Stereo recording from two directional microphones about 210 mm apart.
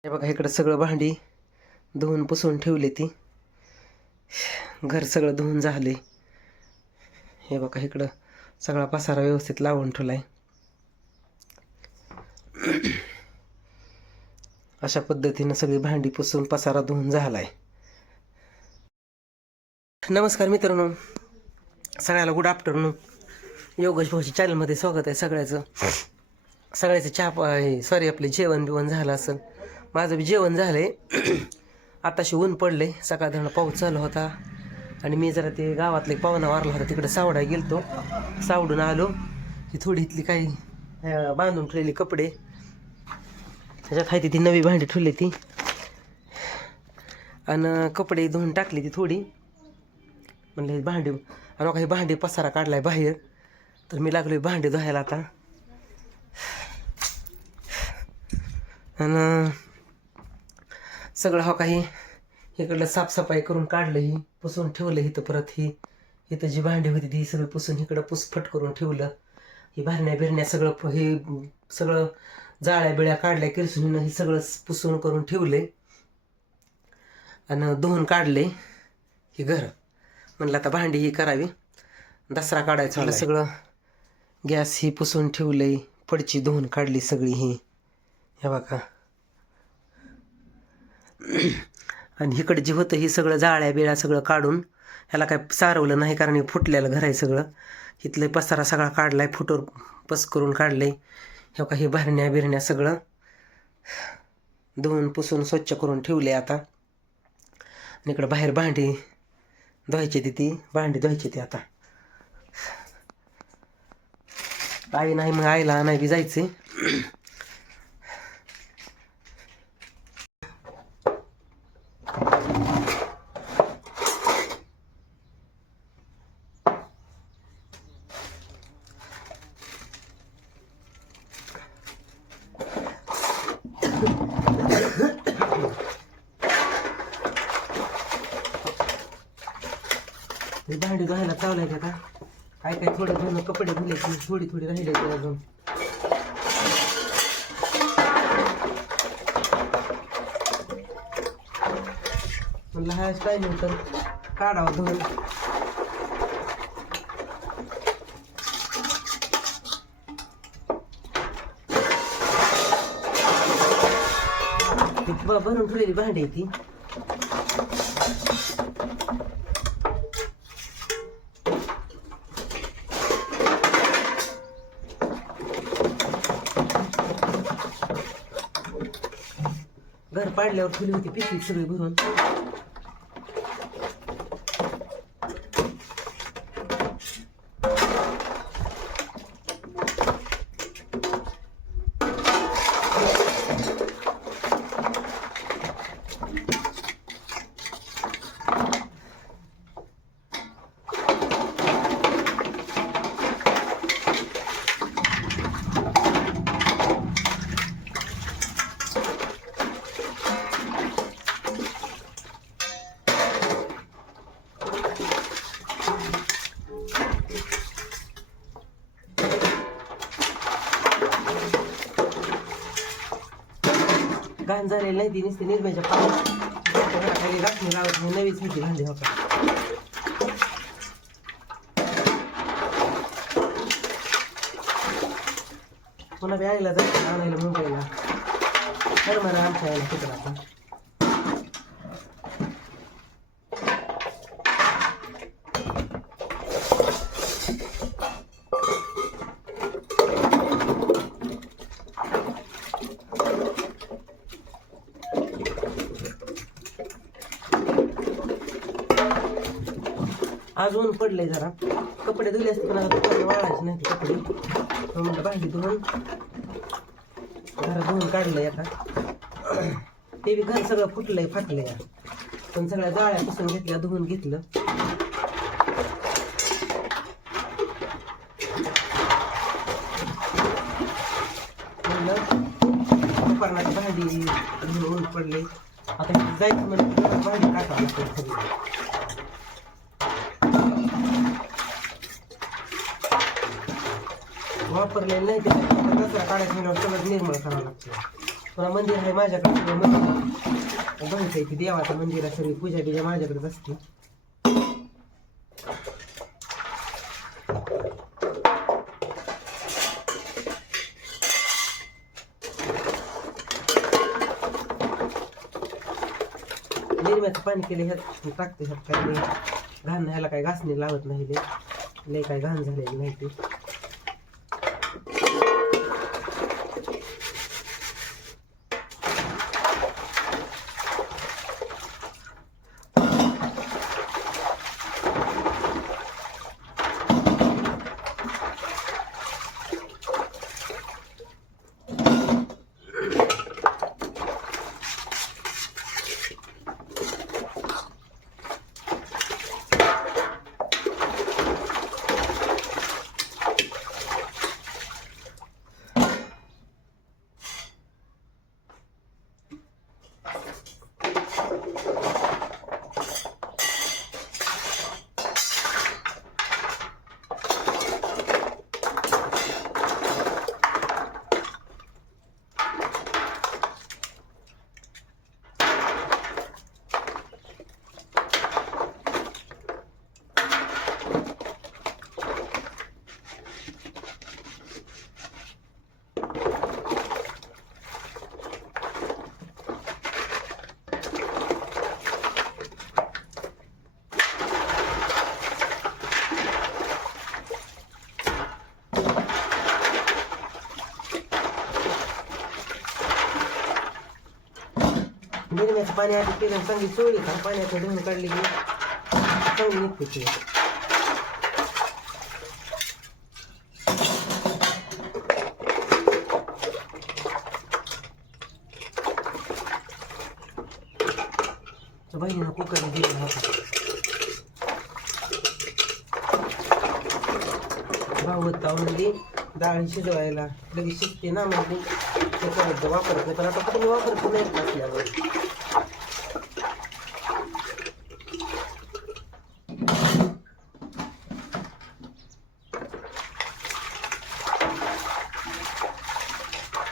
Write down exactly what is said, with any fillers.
हे बघा इकडं सगळं भांडी धुवून पुसून ठेवली ती. घर सगळं धुवून झाले. हे बघा इकडं सगळा पसारा व्यवस्थित लावून ठेवला आहे. अशा पद्धतीनं सगळी भांडी पुसून पसारा धुवून झाला आहे. नमस्कार मित्रांनो, सगळ्याला गुड आफ्टरनून. योगेश भाऊच्या चॅनलमध्ये स्वागत आहे सगळ्याचं. सगळ्याचं चहा सॉरी आपले जेवण बिवण झालं असेल. माझं बी जेवण झालं आहे. आताशी ऊन पडले. सकाळ धरणं पाऊस चालू होता आणि मी जरा ते गावातले पाहुणा वारला होता तिकडे सावडाय गेलतो. सावडून आलो ही थोडी इथली काही बांधून ठेवलेली कपडे त्याच्यात आहे ती नवी भांडी ठेवली ती आणि कपडे धुवून टाकली ती थोडी. म्हणले भांडी आणि काही भांडी पसारा काढलाय बाहेर, तर मी लागलो भांडी धुवायला आता. आणि सगळं हा काही इकडलं साफसफाई करून काढलं, ही पुसून ठेवलं. इथं परत ही इथं जी भांडी होती ती सगळं पुसून इकडं पुसफट करून ठेवलं. ही भरण्या बिरण्या सगळं हे सगळं जाळ्या बिळ्या काढल्या किरसून हे सगळं पुसून करून ठेवले आणि धुवून काढले ही घर. म्हणलं आता भांडी ही करावी, दसरा काढायचा मला. सगळं गॅस ही पुसून ठेवले, फडची धुवून काढली सगळी ही. हे बघा आणि इकडे जे होतं हे सगळं जाळ्या बिळ्या सगळं काढून ह्याला काय सारवलं नाही, कारण हे फुटलेलं घर आहे सगळं. इथलं पसारा सगळा काढलाय, फुटोर पस करून काढले. हे का हे भरण्या बिरण्या सगळं धुवून पुसून स्वच्छ करून ठेवले आता. आणि इकडं बाहेर भांडी धुवायची ती ती भांडी धुवायची ती आता. आई नाही मग आईला आणाय बी जायचे. भांडी धुवायला चावलाय का काय काय थोडं थोडं कपडे धुले थोडी थोडी राहिले ते अजून. म्हणलं हा स्टाईल होतं काढावं धुवून. भरून ठेवलेली भांडी ती घर पाडल्यावर ठेवली होती पिशवी सगळी भरून. घाण झालेली नाही ती, नुसती निर्म्याच्या पाण्यात खाली घासणी लावत नाही. नवीच होती भांडी. हो का पुन्हा बी आईला जायचं आणायला मुंबईला. तर मला आमच्या आईला कुठं आता आज ऊन पडले जरा, कपडे धुले असते पण आता दुपारी वाळायचे नाही कपडे, म्हणलं भाजी धुवून घरात धुवून काढलंय. आता ते बी घर सगळं फुटलंय फाटलंय, पण सगळ्या जाळ्या पुसून घेतल्या, धुवून घेतलं. म्हणलं दुपारनाची भाजी ऊन पडले, आता जायचं म्हणजे भाजी टाकावं लागते. वापरलेलं नाही ते कचरा काढायचं म्हणल्यावर सगळं निर्मळ करावं लागतं. पुन्हा मंदिर आहे माझ्याकडे, सगळं मंदिर बघायचं आहे की देवाचं मंदिर आहे, सगळी पूजा बिजा माझ्याकडेच असते. निर्म्याचं पाणी केलं ह्यात टाकते, ह्यात काय घाण ह्याला काय घासणी लावत नाही, ते लय काय घाण झालेलं नाही ते. निर्म्याचं पाणी आधी केलं, चांगली चोळली का पाण्याचं धुवून काढली की चांगली निघते ते. बहिणीनं कुकरला दिलेला होता, भाऊ होता म्हणजे डाळ शिजवायला लगेच शिजते ना, म्हणजे त्याच्याबद्दल वापरत नाही. पण आता कुठे वापरत नाही आपल्यावर.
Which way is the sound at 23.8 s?
10° right (ahead or behind).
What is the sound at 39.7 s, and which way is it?
Speech, 20° right (ahead or behind).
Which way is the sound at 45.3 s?
Centre (ahead or behind).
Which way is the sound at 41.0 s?
10° right (ahead or behind).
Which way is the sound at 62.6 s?
20° right (ahead or behind).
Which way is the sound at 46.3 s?
15° right (ahead or behind).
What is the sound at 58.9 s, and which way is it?
Speech, 5° right (ahead or behind).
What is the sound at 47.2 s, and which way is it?
Speech, 5° right (ahead or behind).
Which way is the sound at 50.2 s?
5° right (ahead or behind).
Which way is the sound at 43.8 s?
Centre (ahead or behind).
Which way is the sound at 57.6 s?
5° left (ahead or behind).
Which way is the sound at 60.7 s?
5° right (ahead or behind).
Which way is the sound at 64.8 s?
20° right (ahead or behind).